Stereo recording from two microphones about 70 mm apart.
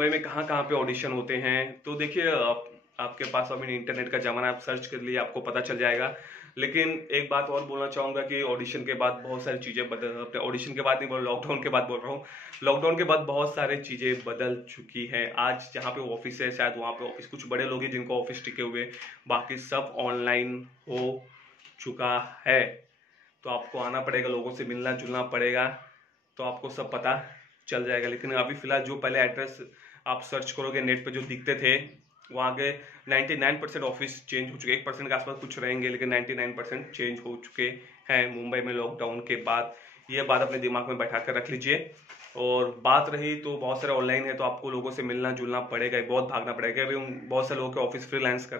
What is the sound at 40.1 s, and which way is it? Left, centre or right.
Speech, right.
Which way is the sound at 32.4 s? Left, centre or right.
Right.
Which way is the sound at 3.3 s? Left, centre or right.
Right.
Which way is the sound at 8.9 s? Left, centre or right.
Right.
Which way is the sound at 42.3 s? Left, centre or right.
Right.